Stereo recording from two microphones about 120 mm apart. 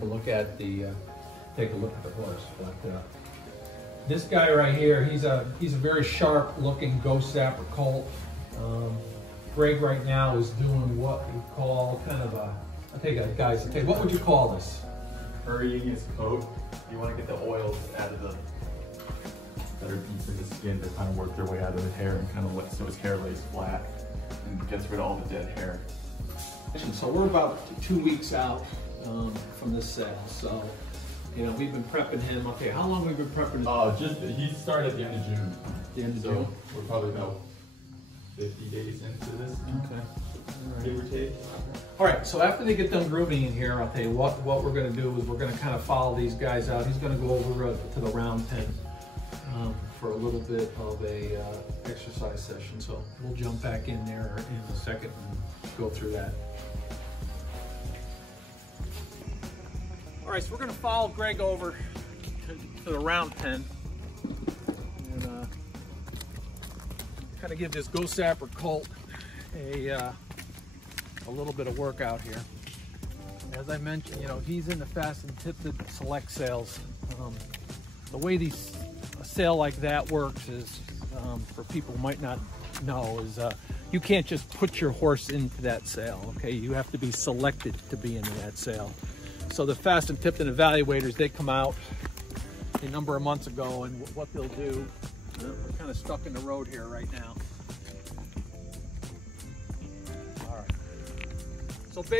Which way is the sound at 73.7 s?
Centre (ahead or behind).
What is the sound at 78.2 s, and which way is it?
Speech, centre (ahead or behind).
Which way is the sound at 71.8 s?
15° left (ahead or behind).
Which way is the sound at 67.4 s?
Centre (ahead or behind).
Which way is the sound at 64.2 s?
40° left (ahead or behind).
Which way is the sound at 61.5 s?
Centre (ahead or behind).